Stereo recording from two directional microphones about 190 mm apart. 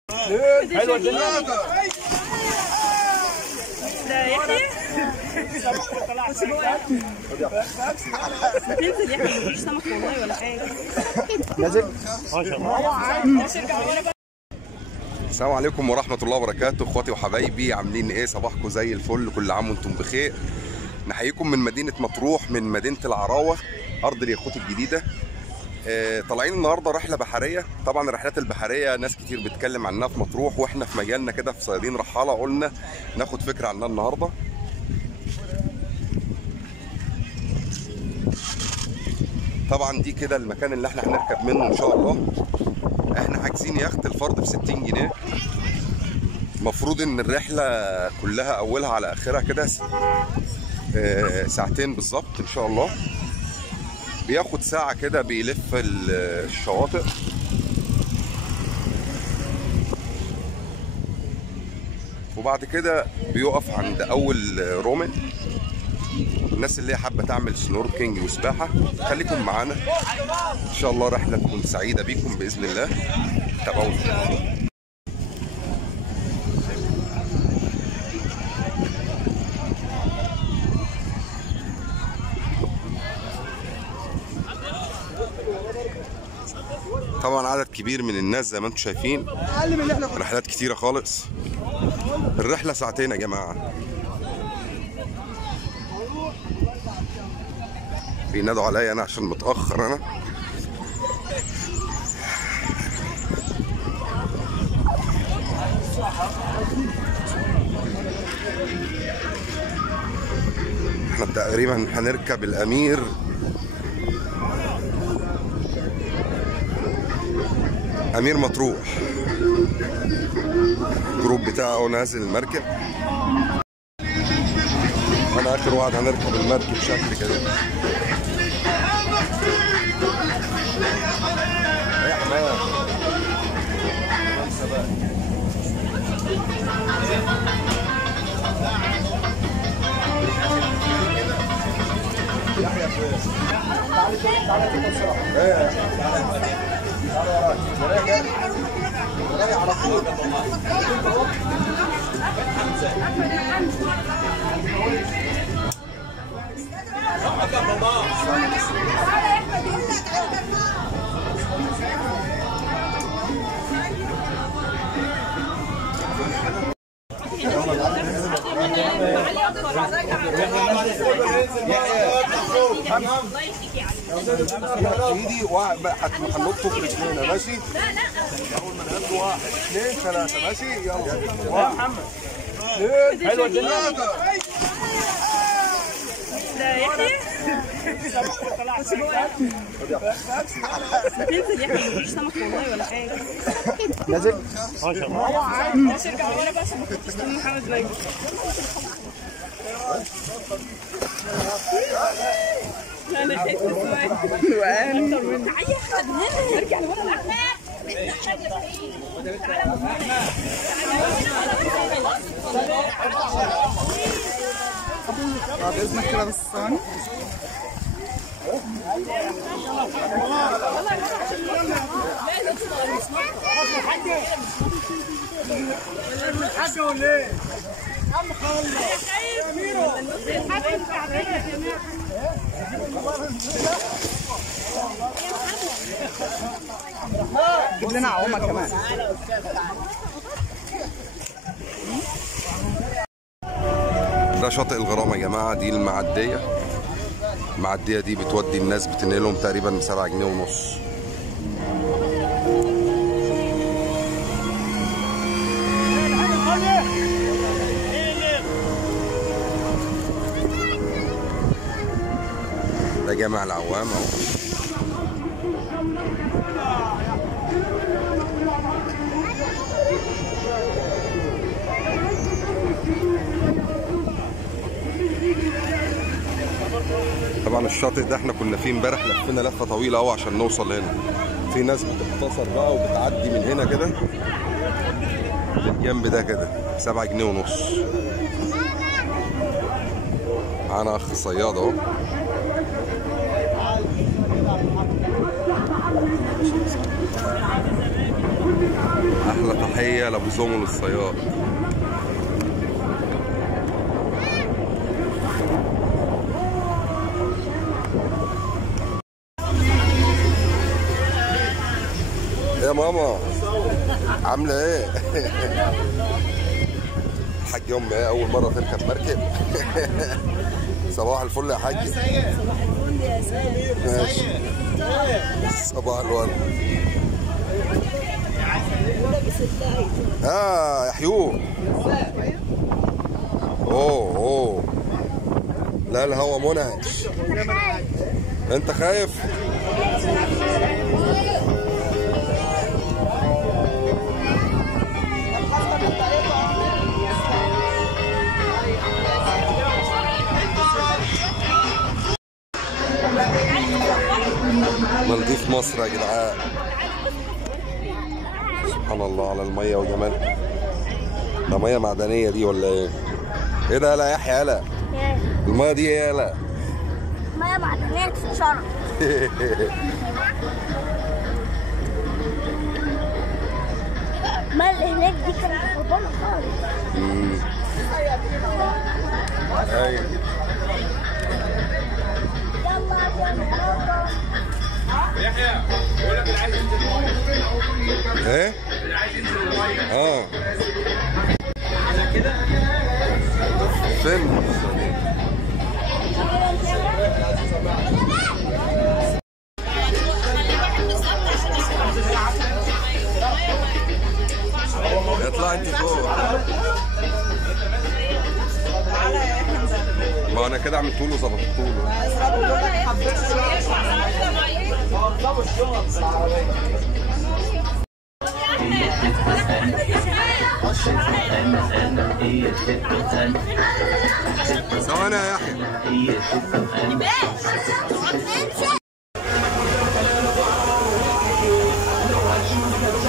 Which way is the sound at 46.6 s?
5° left (ahead or behind).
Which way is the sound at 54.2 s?
5° left (ahead or behind).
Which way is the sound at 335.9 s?
20° right (ahead or behind).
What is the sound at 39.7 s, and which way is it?
Speech, 5° right (ahead or behind).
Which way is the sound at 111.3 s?
20° right (ahead or behind).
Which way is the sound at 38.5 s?
55° left (ahead or behind).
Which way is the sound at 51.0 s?
10° left (ahead or behind).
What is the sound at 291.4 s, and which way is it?
Speech, centre (ahead or behind).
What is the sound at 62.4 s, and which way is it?
Speech, 10° left (ahead or behind).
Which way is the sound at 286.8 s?
5° right (ahead or behind).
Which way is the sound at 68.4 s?
5° left (ahead or behind).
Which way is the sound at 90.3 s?
5° left (ahead or behind).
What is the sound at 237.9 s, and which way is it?
Speech, 5° left (ahead or behind).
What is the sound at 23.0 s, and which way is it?
Speech, 10° left (ahead or behind).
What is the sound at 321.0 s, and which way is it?
Speech, 5° right (ahead or behind).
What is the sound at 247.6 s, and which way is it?
Speech, 5° right (ahead or behind).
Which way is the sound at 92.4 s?
10° left (ahead or behind).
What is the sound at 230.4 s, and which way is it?
Speech, centre (ahead or behind).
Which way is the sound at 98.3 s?
15° right (ahead or behind).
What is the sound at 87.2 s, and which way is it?
Speech, 5° right (ahead or behind).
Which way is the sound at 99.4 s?
5° right (ahead or behind).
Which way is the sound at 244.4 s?
10° right (ahead or behind).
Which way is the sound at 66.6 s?
Centre (ahead or behind).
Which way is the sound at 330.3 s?
Centre (ahead or behind).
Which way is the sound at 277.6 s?
5° right (ahead or behind).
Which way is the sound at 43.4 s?
5° left (ahead or behind).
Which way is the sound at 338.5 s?
10° right (ahead or behind).